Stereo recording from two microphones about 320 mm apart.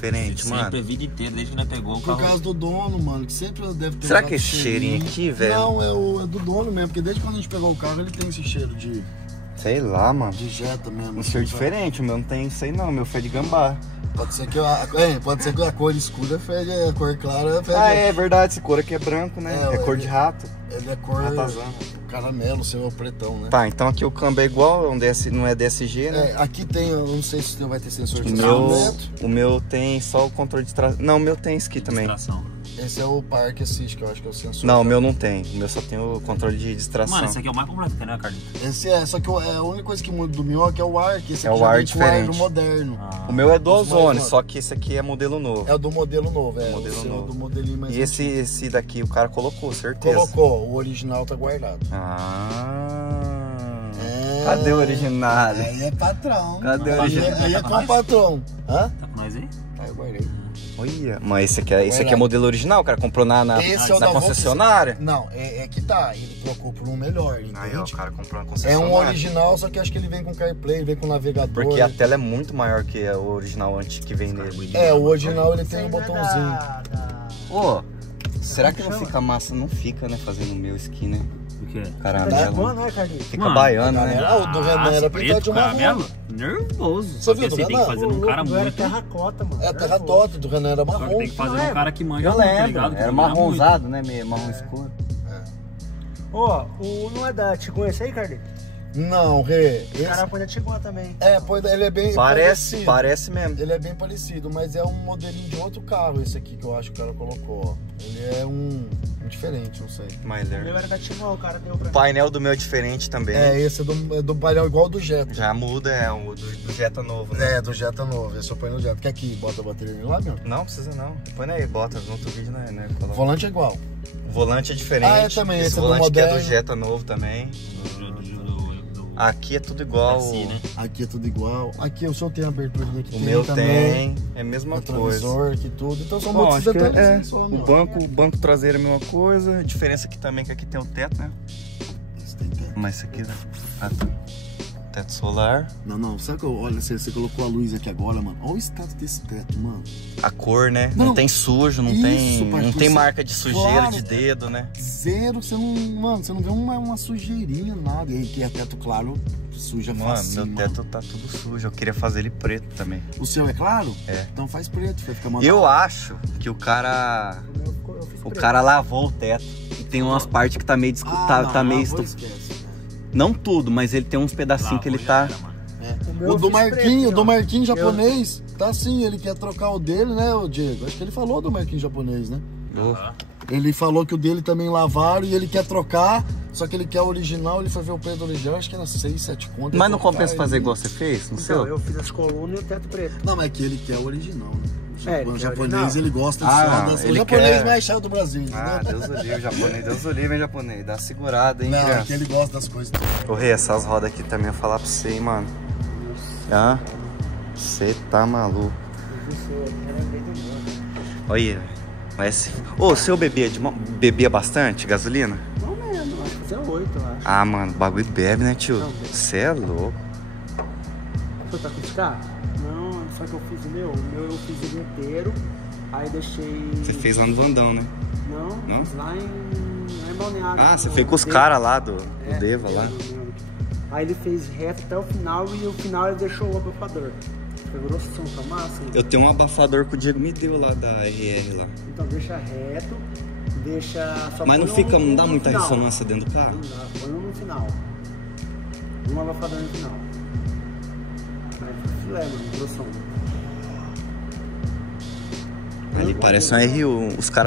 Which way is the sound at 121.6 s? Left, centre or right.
Centre.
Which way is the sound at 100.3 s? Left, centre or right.
Centre.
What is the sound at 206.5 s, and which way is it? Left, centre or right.
Speech, right.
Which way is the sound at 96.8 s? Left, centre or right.
Centre.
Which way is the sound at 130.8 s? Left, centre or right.
Right.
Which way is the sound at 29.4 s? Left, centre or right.
Right.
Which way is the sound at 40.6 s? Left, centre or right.
Right.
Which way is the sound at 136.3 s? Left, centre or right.
Right.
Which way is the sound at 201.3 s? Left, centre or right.
Centre.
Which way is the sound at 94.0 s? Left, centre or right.
Centre.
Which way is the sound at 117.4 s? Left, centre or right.
Centre.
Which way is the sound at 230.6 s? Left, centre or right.
Left.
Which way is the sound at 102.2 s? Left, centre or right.
Centre.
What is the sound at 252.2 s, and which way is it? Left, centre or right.
Speech, centre.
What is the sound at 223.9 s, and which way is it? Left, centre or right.
Speech, centre.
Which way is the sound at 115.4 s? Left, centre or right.
Centre.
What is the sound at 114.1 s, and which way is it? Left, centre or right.
Speech, right.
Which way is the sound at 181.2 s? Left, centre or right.
Right.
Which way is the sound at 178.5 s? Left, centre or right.
Centre.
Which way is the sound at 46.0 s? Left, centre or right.
Right.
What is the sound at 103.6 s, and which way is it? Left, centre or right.
Speech, right.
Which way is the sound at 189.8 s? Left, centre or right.
Centre.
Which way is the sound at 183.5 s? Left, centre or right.
Centre.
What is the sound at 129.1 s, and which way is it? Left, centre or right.
Speech, centre.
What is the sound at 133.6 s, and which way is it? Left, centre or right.
Speech, centre.